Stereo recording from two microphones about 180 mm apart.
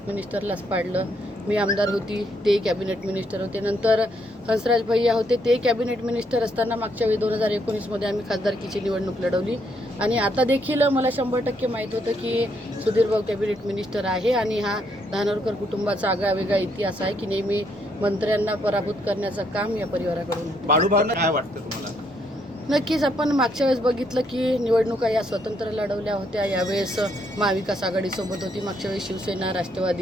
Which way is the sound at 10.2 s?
10° right (ahead or behind).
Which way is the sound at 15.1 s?
Centre (ahead or behind).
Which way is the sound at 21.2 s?
40° right (ahead or behind).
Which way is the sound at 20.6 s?
55° right (ahead or behind).